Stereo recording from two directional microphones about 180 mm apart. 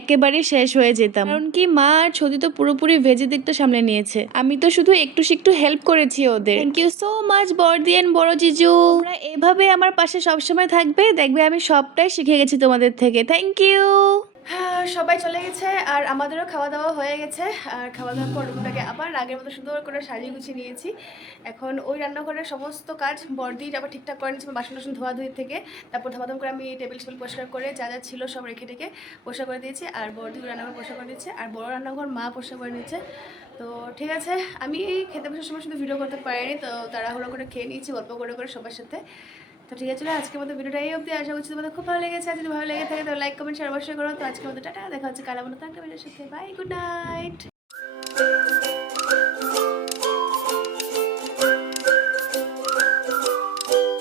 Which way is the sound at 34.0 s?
Centre (ahead or behind).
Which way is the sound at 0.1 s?
40° right (ahead or behind).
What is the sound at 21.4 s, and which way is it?
A woman's voice, centre (ahead or behind).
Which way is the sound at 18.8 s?
Centre (ahead or behind).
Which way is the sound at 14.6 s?
Centre (ahead or behind).